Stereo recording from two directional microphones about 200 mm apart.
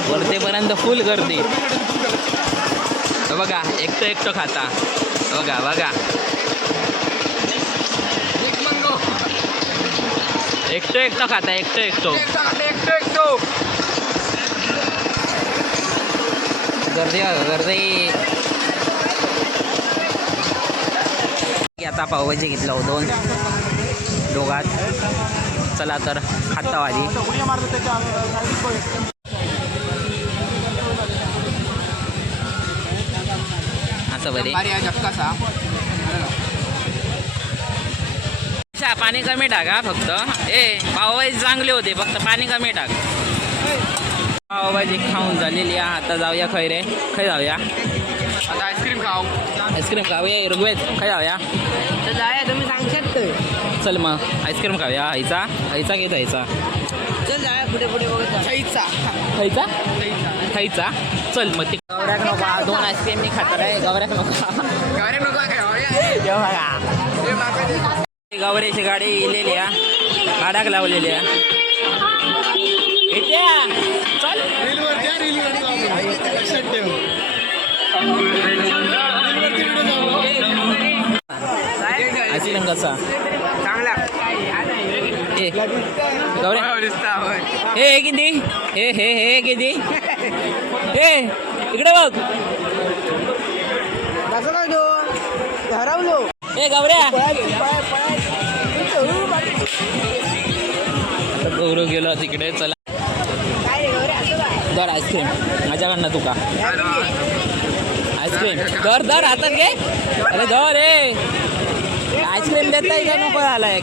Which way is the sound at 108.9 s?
30° right (ahead or behind).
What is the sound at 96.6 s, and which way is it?
Speech, 25° right (ahead or behind).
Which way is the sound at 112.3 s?
20° right (ahead or behind).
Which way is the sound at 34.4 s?
Centre (ahead or behind).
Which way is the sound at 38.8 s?
5° right (ahead or behind).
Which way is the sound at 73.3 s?
25° right (ahead or behind).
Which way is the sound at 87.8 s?
50° right (ahead or behind).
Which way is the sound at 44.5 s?
10° right (ahead or behind).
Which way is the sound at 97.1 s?
20° left (ahead or behind).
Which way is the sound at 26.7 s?
10° right (ahead or behind).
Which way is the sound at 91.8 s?
30° right (ahead or behind).